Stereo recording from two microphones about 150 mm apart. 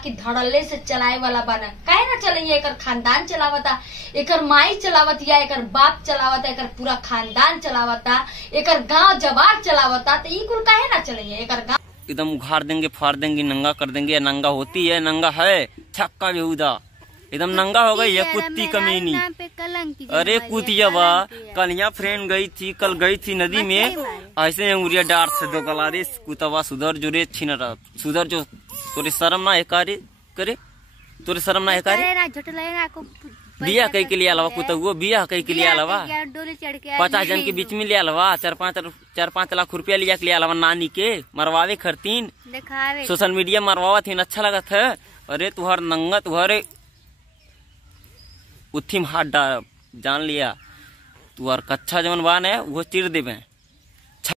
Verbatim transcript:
कि धड़ल्ले से चलाए वाला बाना काहे ना चले। एकर खानदान चलावता, एकर माई चलावतिया, एकर बाप चलावता, एकर पूरा खानदान चलावता, एकर गांव जवार चलावता, तो ई कुल काहे ना चले। एकर गांव एकदम उखाड़ देंगे, फाड़ देंगे, नंगा कर देंगे। नंगा होती है, नंगा है, छक्का बेहुदा एकदम नंगा हो गई है कुत्ती कमीनी। अरे कुतिया बा कल यहाँ फ्रेंड गई थी, कल गई थी नदी में, ऐसे उंगलियां डांट से दो गला रे कुतवा सुधर जो रे छीन रहा सुधर जो तोरे शर्म ना है करे करे तोरे शर्म ना है करे बिया कई के लिए अलावा कुत्ता वो बिया कई के लिए अलावा पचास जन के बीच में ले अलावा चार पाँच चार पाँच लाख रुपया लिया के लिए अलावा नानी के मरवावे खरतीन सोशल मीडिया मरवावा थी अच्छा लगा था। अरे तुहार नंगा तुहारे उथी में हाथ डाल जान लिया तुहार कच्चा जमन बान है वो चिर देवे।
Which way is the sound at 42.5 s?
20° left (ahead or behind).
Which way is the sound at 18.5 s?
Centre (ahead or behind).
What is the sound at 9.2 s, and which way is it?
A woman's voice, 25° right (ahead or behind).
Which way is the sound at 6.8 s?
20° right (ahead or behind).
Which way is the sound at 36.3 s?
25° left (ahead or behind).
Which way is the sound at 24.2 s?
Centre (ahead or behind).